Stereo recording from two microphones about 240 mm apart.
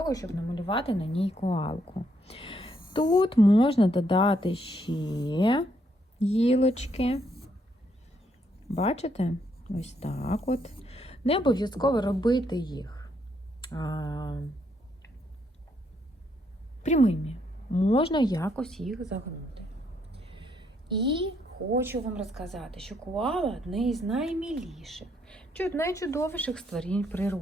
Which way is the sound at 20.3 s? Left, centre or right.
Centre.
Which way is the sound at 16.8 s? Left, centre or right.
Left.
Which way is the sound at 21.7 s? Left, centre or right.
Centre.